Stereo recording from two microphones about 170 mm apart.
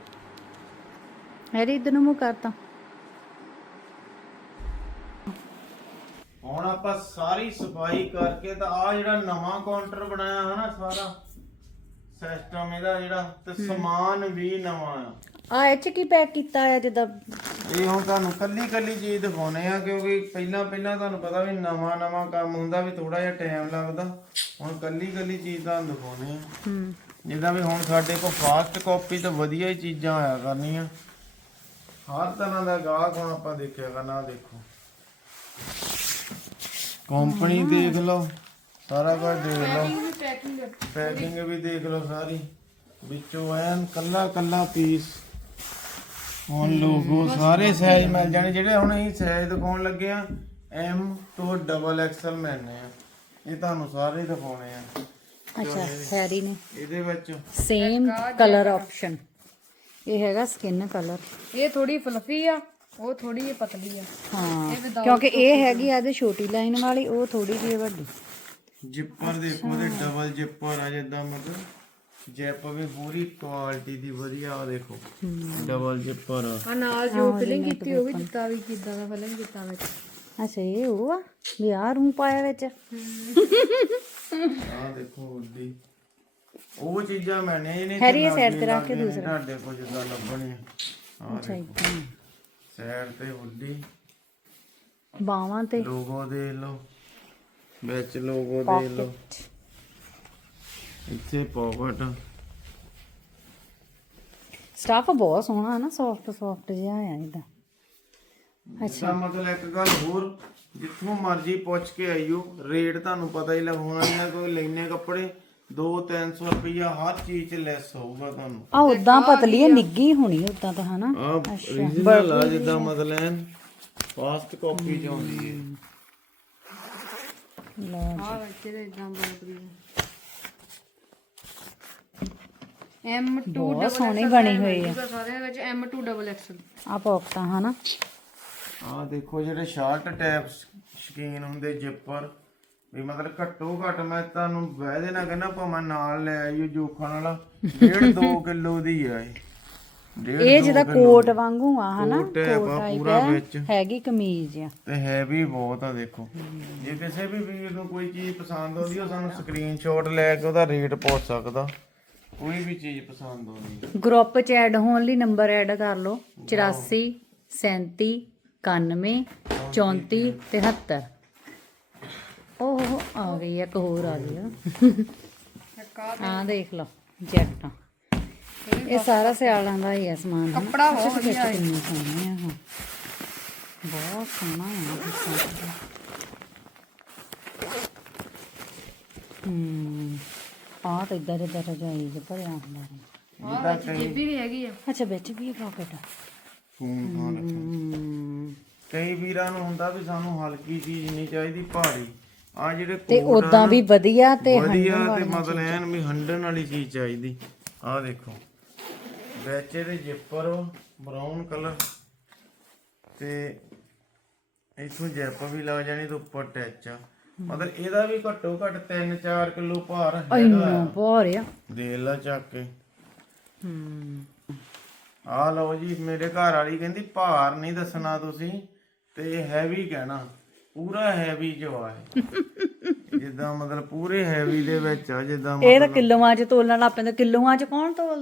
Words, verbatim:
Harry ਇਧਰ ਨੂੰ ਮੂੰਹ ਕਰਤਾ। ਹੁਣ ਆਪਾਂ ਸਾਰੀ ਸਫਾਈ ਕਰਕੇ ਤਾਂ ਆ ਜਿਹੜਾ ਨਵਾਂ ਕਾਊਂਟਰ ਬਣਾਇਆ ਹੈ ਨਾ ਸਾਰਾ ਸਿਸਟਮ ਇਹਦਾ ਜਿਹੜਾ ਤੇ ਸਮਾਨ ਵੀ ਨਵਾਂ ਆ। ਆ ਇਹ ਚ ਕੀ ਪੈਕ ਕੀਤਾ ਆ ਜਿੱਦਾਂ ਇਹ ਹੁਣ ਤੁਹਾਨੂੰ ਕੱਲੀ ਕੱਲੀ ਚੀਜ਼ ਦਿਖਾਉਣੇ ਆ ਕਿਉਂਕਿ ਪਹਿਲਾਂ ਪਹਿਲਾਂ ਤੁਹਾਨੂੰ ਪਤਾ ਵੀ ਨਵਾਂ ਨਵਾਂ ਕੰਮ ਹੁੰਦਾ ਵੀ ਥੋੜਾ ਜਿਹਾ ਟਾਈਮ ਲੱਗਦਾ। ਹੁਣ ਕੱਲੀ ਕੱਲੀ ਚੀਜ਼ ਤੁਹਾਨੂੰ ਦਿਖਾਉਣੇ ਆ। ਹੂੰ ਜਿੱਦਾਂ ਵੀ ਹੁਣ ਸਾਡੇ ਕੋਲ ਫਾਸਟ ਕਾਪੀ ਤੇ ਵਧੀਆ ਹੀ ਚੀਜ਼ਾਂ ਆਇਆ ਕਰਨੀਆਂ। ਹਰ ਤਰ੍ਹਾਂ ਦਾ ਗਾਹਕ ਹੁਣ ਆਪਾਂ ਦੇਖਿਆ ਕਰਨਾ। ਦੇਖੋ ਕੰਪਨੀ ਦੇਖ ਲਓ, ਸਾਰਾ ਕੁਝ ਦੇਖ ਲਓ, ਪੈਕਿੰਗ ਵੀ ਦੇਖ ਲਓ ਸਾਰੀ ਵਿੱਚੋਂ ਐਨ ਕੱਲਾ ਕੱਲਾ ਪੀਸ। ਹੁਣ ਲੋਗੋ ਸਾਰੇ ਸਾਈਜ਼ ਮਿਲ ਜਾਣੇ। ਜਿਹੜੇ ਹੁਣ ਅਸੀਂ ਸਾਈਜ਼ ਦਿਖਾਉਣ ਲੱਗੇ ਆ ਐਮ ਤੋਂ ਡਬਲ ਐਕਸਲ ਮਿਲਨੇ ਆ। ਇਹ ਤੁਹਾਨੂੰ ਸਾਰੇ ਦਿਖਾਉਣੇ ਆ। ਅੱਛਾ ਹੈਰੀ ਨੇ ਇਹਦੇ ਵਿੱਚ ਸੇਮ ਕਲਰ ਆਪਸ਼ਨ ਇਹ ਹੈਗਾ ਸਕਿਨ ਕਲਰ। ਇਹ ਥੋੜੀ ਫਲਫੀ ਆ, ਉਹ ਥੋੜੀ ਜਿਹੀ ਪਤਲੀ ਆ। ਹਾਂ ਕਿਉਂਕਿ ਇਹ ਹੈਗੀ ਆ ਇਹਦੇ ਛੋਟੀ ਲਾਈਨ ਵਾਲੀ, ਉਹ ਥੋੜੀ ਜਿਹੀ ਵੱਡੀ। ਜਿੱਪਰ ਦੇਖੋ ਤੇ ਡਬਲ ਜਿੱਪਰ ਆ ਜਿੱਦਾਂ ਮਤਲਬ ਜਿੱਪ ਵੀ ਪੂਰੀ ਕੁਆਲਿਟੀ ਦੀ ਵਧੀਆ। ਆ ਦੇਖੋ ਡਬਲ ਜਿੱਪਰ ਆ ਨਾਲ ਜੋ ਫਿਲਿੰਗ ਕੀਤੀ ਉਹ ਵੀ ਦਿੱਤਾ ਵੀ ਕਿਦਾਂ ਦਾ ਫਿਲਿੰਗ ਕੀਤਾ ਵਿੱਚ। ਅੱਛਾ ਇਹ ਉਹ ਆ ਵੀ ਆ ਰੂ ਪਾਇਆ ਵਿੱਚ। ਆ ਦੇਖੋ ਉੱਡੀ ਉਹ ਚੀਜ਼ਾਂ ਮੈਨੇ ਇਹਨੇ ਹੈਰੀ ਸਾਈਡ ਤੇ ਰੱਖ ਕੇ ਦੂਸਰਾ ਤੁਹਾਡੇ ਕੋਲ ਜਿੱਦਾਂ ਲੱਭਣੀ ਆ। ਅੱਛਾ ਸਾਈਡ ਤੇ ਉੱਡੀ ਬਾਹਾਂ ਤੇ ਲੋਗੋ ਦੇ ਲਓ, ਵਿੱਚ ਲੋਗੋ ਦੇ ਲਓ, ਇੱਥੇ ਪਾਕਟ। ਸਟਾਫ ਬਹੁਤ ਸੋਹਣਾ ਹੈ ਨਾ, ਸੌਫਟ ਸੌਫਟ ਜਿਹਾ ਆ ਇਹਦਾ। ਅੱਛਾ ਮਤਲਬ ਇੱਕ ਗੱਲ ਹੋਰ, ਜਿੱਥੋਂ ਮਰਜ਼ੀ ਪੁੱਛ ਕੇ ਆਈਓ ਰੇਟ ਤੁਹਾਨੂੰ ਪਤਾ ਹੀ ਲੱਗਣਾ। ਇਹਨਾਂ ਕੋਈ ਲੈਣੇ ਕੱਪੜੇ ਦੋ ਤਿੰਨ ਸੌ ਰੁਪਇਆ ਹਰ ਚੀਜ਼ 'ਚ ਲੈਸ ਹੋਊਗਾ ਤੁਹਾਨੂੰ। ਆ ਉਦਾਂ ਪਤਲੀ ਹੈ ਨਿੱਗੀ ਹੋਣੀ ਉਦਾਂ ਤਾਂ ਹਨਾ। ਆ ਰੀਜਨਲ ਆ ਜਿੱਦਾਂ ਮਤਲਬ ਫਾਸਟ ਕਾਪੀ 'ਚ ਆਉਂਦੀ ਹੈ। ਆ ਵਿੱਚ ਦੇ ਇਦਾਂ ਬੋਲਦੀ ਐਮ ਟੂ ਡਬਲ ਸੋਹਣੀ ਬਣੀ ਹੋਈ ਹੈ ਸਾਰੇ ਵਿੱਚ ਐਮ ਟੂ ਡਬਲ ਐਕਸਲ। ਆ ਪੌਕਟਾਂ ਹਨਾ। ਆ ਦੇਖੋ ਜਿਹੜੇ ਸ਼ਾਰਟ ਟੈਪਸ ਸ਼ਕੀਨ ਹੁੰਦੇ ਜਿੱਪਰ ਵੀ ਮਤਲਬ ਘੱਟੋ ਘੱਟ ਮੈਂ ਤੁਹਾਨੂੰ ਵਹਿ ਦੇਣਾ ਕਹਿੰਦਾ ਭਾਵੇਂ ਨਾਲ ਲੈ ਆਈਓ ਜੋਖਾਂ ਵਾਲਾ ਡੇਢ ਦੋ ਕਿਲੋ ਦੀ ਆ ਇਹ। ਇਹ ਜਿਹਦਾ ਕੋਟ ਵਾਂਗੂ ਆ ਹਨਾ, ਕੋਟ ਪੂਰਾ ਵਿੱਚ ਹੈਗੀ ਕਮੀਜ਼ ਆ ਤੇ ਹੈਵੀ ਬਹੁਤ ਆ। ਦੇਖੋ ਜੇ ਕਿਸੇ ਵੀ ਵੀਰ ਨੂੰ ਕੋਈ ਚੀਜ਼ ਪਸੰਦ ਆਉਂਦੀ ਉਹ ਸਾਨੂੰ ਸਕਰੀਨਸ਼ਾਟ ਲੈ ਕੇ ਉਹਦਾ ਰੇਟ ਪੁੱਛ ਸਕਦਾ। ਕੋਈ ਵੀ ਚੀਜ਼ ਪਸੰਦ ਆਉਂਦੀ ਗਰੁੱਪ 'ਚ ਐਡ ਹੋਣ ਲਈ ਨੰਬਰ ਐਡ ਕਰ ਲਓ ਚੁਰਾਸੀ ਸੈਂਤੀ ਇਕਾਨਵੇਂ ਚੌਂਤੀ ਤਿਹੱਤਰ। ਉਹ ਆ ਗਈ ਇੱਕ ਹੋਰ ਆ ਗਈ ਆ। ਆ ਦੇਖ ਲਓ ਜੈਕਟਾਂ ਇਹ ਸਾਰਾ ਸਿਆਲਾਂ ਦਾ ਹੀ ਆ ਸਮਾਨ। ਕੱਪੜਾ ਬਹੁਤ ਵਧੀਆ ਹੈ, ਕਿੰਨੇ ਸੋਹਣੇ ਆ। ਹਾਂ ਬਹੁਤ ਸੋਹਣਾ ਆ। ਹੂੰ ਆ ਤਾਂ ਇੱਧਰ ਇੱਧਰ ਰਜਾਈ 'ਚ ਭਰਿਆ ਹੁੰਦਾ। ਜੇਬੀ ਵੀ ਹੈਗੀ ਆ। ਅੱਛਾ ਵਿੱਚ ਵੀ ਪਾਕਟ। ਕਈ ਵੀਰਾਂ ਨੂੰ ਹੁੰਦਾ ਵੀ ਸਾਨੂੰ ਹਲਕੀ ਚੀਜ਼ ਨਹੀਂ ਚਾਹੀਦੀ ਭਾਰੀ। ਆ ਜਿਹੜੇ ਤੇ ਉਦਾਂ ਵੀ ਵਧੀਆ ਤੇ ਵਧੀਆ ਤੇ ਮਤਲਬ ਐਨ ਵੀ ਹੰਡਣ ਵਾਲੀ ਚੀਜ਼ ਚਾਹੀਦੀ। ਆ ਦੇਖੋ ਵਿੱਚ ਇਹਦੇ ਜਿੱਪਰ ਬਰਾਊਨ ਕਲਰ ਤੇ ਇਥੋਂ ਜੈਪ ਵੀ ਲੱਗ ਜਾਣੀ ਤੇ ਉੱਪਰ ਟੈਚ ਆ। ਮਤਲਬ ਇਹਦਾ ਵੀ ਘੱਟੋ ਘੱਟ ਤਿੰਨ ਚਾਰ ਕਿਲੋ ਭਾਰ ਹੈਗਾ। ਭਾਰ ਆ ਦੇ ਲਾ ਚੱਕ ਕੇ। ਹੂੰ ਆ ਲਓ ਜੀ ਮੇਰੇ ਘਰ ਵਾਲੀ ਕਹਿੰਦੀ ਭਾਰ ਨਹੀਂ ਦੱਸਣਾ ਤੁਸੀਂ ਤੇ ਹੈਵੀ ਕਹਿਣਾ। ਪੂਰਾ ਹੈਵੀ ਜੋ ਆ ਜਿੱਦਾਂ ਮਤਲਬ ਪੂਰੇ ਹੈਵੀ ਦੇ ਵਿੱਚ ਆ। ਜਿੱਦਾਂ ਇਹ ਤਾਂ ਕਿਲੋਆਂ 'ਚ ਤੋਲਣ ਲੱਗ ਪੈਂਦਾ। ਕਿਲੋਆਂ 'ਚ ਕੌਣ ਤੋਲ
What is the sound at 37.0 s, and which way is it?
Speech, 30° left (ahead or behind).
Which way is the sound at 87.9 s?
20° left (ahead or behind).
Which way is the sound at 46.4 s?
40° left (ahead or behind).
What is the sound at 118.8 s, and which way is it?
Speech, centre (ahead or behind).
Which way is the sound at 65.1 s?
5° left (ahead or behind).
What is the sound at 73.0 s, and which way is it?
Speech, 15° left (ahead or behind).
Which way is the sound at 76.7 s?
15° right (ahead or behind).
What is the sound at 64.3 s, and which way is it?
Speech, 20° left (ahead or behind).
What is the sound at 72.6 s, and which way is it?
Speech, 35° left (ahead or behind).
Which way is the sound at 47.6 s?
35° left (ahead or behind).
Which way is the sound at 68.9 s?
90° left.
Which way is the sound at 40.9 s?
15° left (ahead or behind).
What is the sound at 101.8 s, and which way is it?
Speech, 40° left (ahead or behind).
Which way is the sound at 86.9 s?
25° left (ahead or behind).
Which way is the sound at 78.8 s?
Centre (ahead or behind).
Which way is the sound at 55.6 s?
35° left (ahead or behind).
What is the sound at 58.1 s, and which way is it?
Speech, centre (ahead or behind).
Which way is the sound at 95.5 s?
10° left (ahead or behind).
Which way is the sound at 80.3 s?
10° left (ahead or behind).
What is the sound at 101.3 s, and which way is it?
Speech, 25° left (ahead or behind).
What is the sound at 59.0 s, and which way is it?
A woman's voice, 10° left (ahead or behind).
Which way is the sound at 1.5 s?
10° left (ahead or behind).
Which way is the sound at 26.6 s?
15° left (ahead or behind).